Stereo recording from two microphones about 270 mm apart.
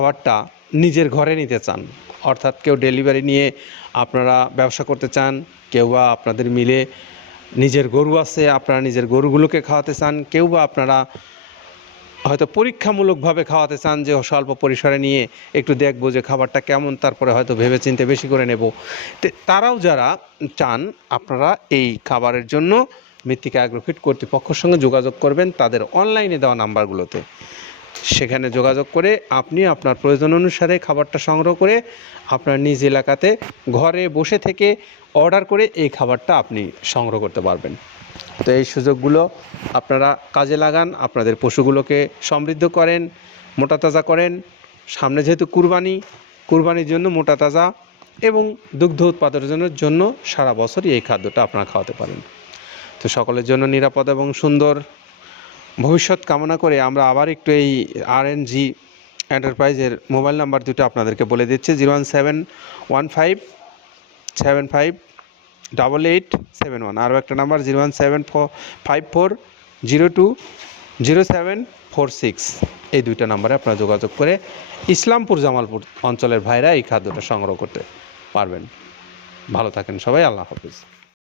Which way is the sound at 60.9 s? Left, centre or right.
Left.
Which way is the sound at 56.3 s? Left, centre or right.
Left.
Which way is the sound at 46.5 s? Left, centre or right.
Left.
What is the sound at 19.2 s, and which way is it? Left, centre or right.
Speech, left.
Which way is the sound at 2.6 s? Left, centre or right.
Left.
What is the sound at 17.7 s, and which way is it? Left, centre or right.
Speech, left.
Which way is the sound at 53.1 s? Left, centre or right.
Left.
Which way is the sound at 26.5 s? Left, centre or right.
Left.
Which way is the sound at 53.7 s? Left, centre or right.
Left.